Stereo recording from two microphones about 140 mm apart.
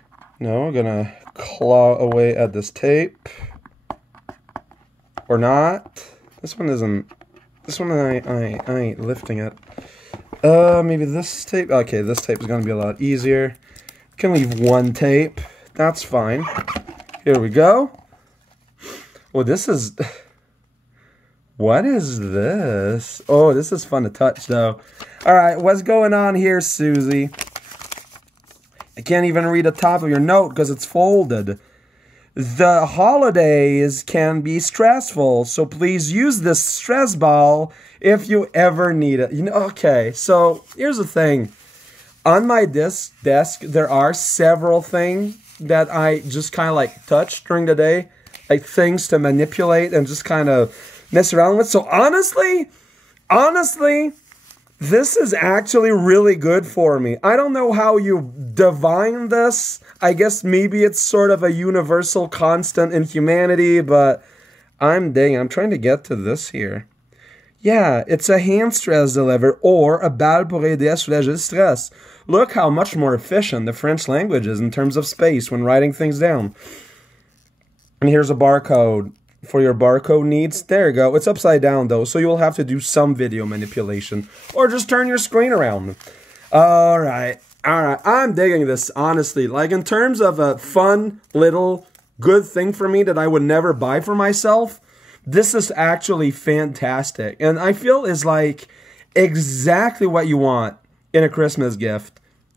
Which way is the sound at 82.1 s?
5° right (ahead or behind).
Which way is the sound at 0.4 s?
5° right (ahead or behind).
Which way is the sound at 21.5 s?
5° right (ahead or behind).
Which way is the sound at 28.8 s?
Centre (ahead or behind).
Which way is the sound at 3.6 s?
15° left (ahead or behind).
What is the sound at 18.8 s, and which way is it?
Gasp, centre (ahead or behind).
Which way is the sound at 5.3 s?
Centre (ahead or behind).